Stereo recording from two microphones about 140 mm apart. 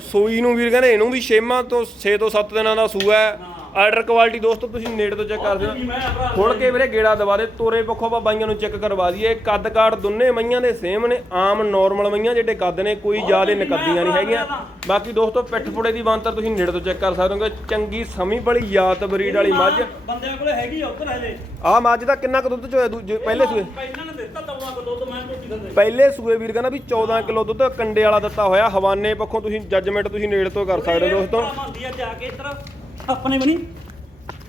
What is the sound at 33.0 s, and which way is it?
A woman's voice, 30° right (ahead or behind).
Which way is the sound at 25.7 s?
15° right (ahead or behind).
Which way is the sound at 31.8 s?
Centre (ahead or behind).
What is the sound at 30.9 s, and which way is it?
Speech, 15° left (ahead or behind).